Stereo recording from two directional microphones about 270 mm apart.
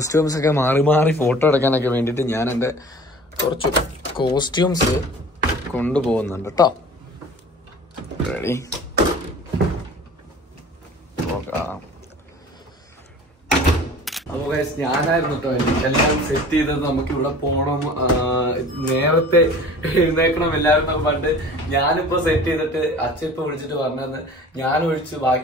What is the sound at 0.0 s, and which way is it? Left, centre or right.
Speech, centre.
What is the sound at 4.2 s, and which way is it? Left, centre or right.
Speech, centre.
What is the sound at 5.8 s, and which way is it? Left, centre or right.
Speech, centre.